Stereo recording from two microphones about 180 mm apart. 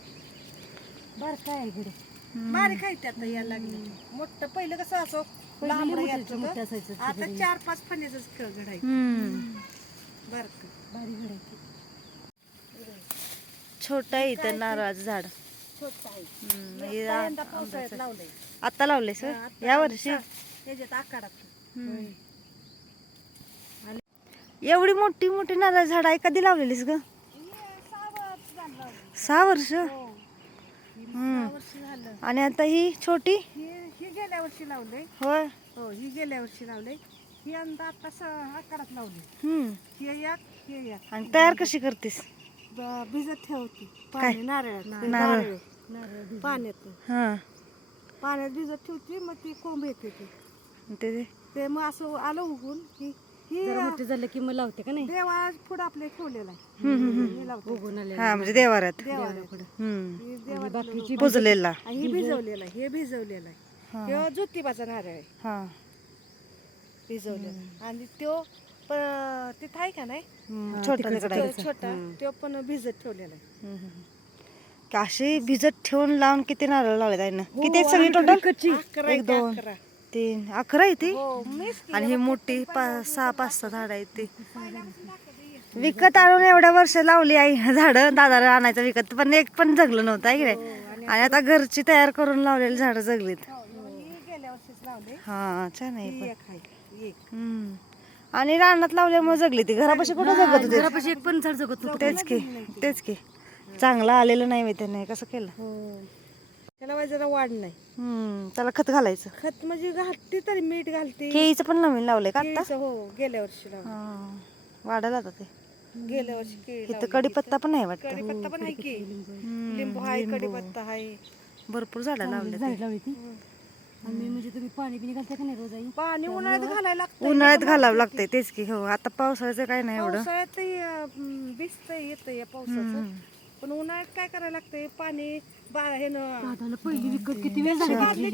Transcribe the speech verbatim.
बारका आहे इकडे बारीक आहे त्यात यायला लागले मोठं पहिलं कसं असं लांब यायचं आता चार पाच फण्याच घडायचं बारक बारीक घडायचं छोटा आहे इथं नारळाचं झाड छोटा आहे आता लावलंय सर या वर्षी त्याच्यात आकारात एवढी मोठी मोठी नारळ झाड आहे कधी लावलेलीस ग सहा वर्ष आणि आता ही छोटी ही गेल्या वर्षी लावले होय हो ही गेल्या वर्षी लावले ही यंदा आता आकारात लावली हे एक हे एक आणि तयार कशी करतेस भिजत ठेवते पाणी नारळ नारळ पाण्यात हा पाण्यात भिजत ठेवते मग ती कोंब येते ते ते मग असं आलं उगून की ही मोठं झालं की मग लावते का नाही देवा पुढे आपले ठेवलेला आहे उगून आले हा म्हणजे देवाऱ्यात देवाऱ्यात बाकीची पुजलेला हे भिजवलेला हे भिजवलेला आहे हे ज्योतिबाचा नारळ आहे हा भिजवलेला आणि तो तिथं आहे का नाही छोटा छोटा तो पण भिजत ठेवलेला आहे अशी भिजत ठेवून लावून किती नारळ लावले ना किती सगळी टोटल एक दोन तीन अकरा आहे ती आणि ही मोठी सहा पाच सहा झाड आहेत ती विकत आणून एवढ्या वर्ष लावली आई झाड दादाला आणायचं विकत पण एक पण जगलं नव्हतं आहे की नाही आणि आता घरची तयार करून लावलेली झाड जगलीत हा छान आहे हम्म आणि रानात लावल्यामुळे जगली ती घरापाशी कुठं जगत होती घरापाशी एक पण झाड जगत होतं तेच की तेच की चांगलं आलेलं नाही मी त्याने कसं केलं त्याला जरा वाढ नाही हम्म त्याला खत घालायचं खत म्हणजे घालते तरी मीठ घालते केळीचं पण नवीन लावलंय का आता हो गेल्या वर्षी लावलं वाढायला आता ते गेल्या वर्षी केळी इथं कडीपत्ता पण आहे वाटतं कडीपत्ता पण आहे की लिंबू आहे कडीपत्ता आहे भरपूर झाडं लावले झाड लावली ती आम्ही म्हणजे तुम्ही पाणी पिणी घालता का नाही रोज आई पाणी उन्हाळ्यात घालायला लागतं उन्हाळ्यात घालावं लागतंय तेच की हो आता पावसाळ्याचं काय नाही एवढं पावसाळ्यात भिजतंय येतं या पावसाचं पण उन्हाळ्यात काय करायला लागतंय पाणी हे पहिली विकत किती वेळ झाली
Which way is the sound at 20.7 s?
70° left (ahead or behind).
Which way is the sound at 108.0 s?
5° left (ahead or behind).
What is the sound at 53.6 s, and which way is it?
Speech, 35° right (ahead or behind).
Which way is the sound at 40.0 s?
70° left (ahead or behind).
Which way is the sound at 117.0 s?
10° left (ahead or behind).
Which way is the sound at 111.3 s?
10° left (ahead or behind).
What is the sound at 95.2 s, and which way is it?
A man's voice, centre (ahead or behind).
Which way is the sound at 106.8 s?
80° left.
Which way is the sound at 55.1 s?
50° left (ahead or behind).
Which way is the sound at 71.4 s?
60° left (ahead or behind).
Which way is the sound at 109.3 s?
80° left.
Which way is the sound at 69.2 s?
35° left (ahead or behind).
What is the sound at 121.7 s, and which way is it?
Speech, 10° left (ahead or behind).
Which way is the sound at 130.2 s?
25° left (ahead or behind).